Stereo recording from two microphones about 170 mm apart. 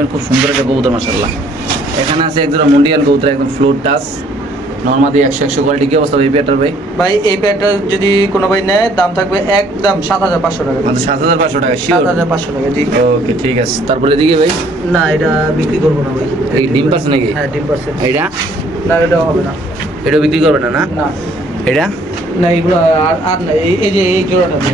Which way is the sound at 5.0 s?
45° right (ahead or behind).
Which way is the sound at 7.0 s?
25° left (ahead or behind).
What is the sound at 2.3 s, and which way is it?
A man's voice, 25° right (ahead or behind).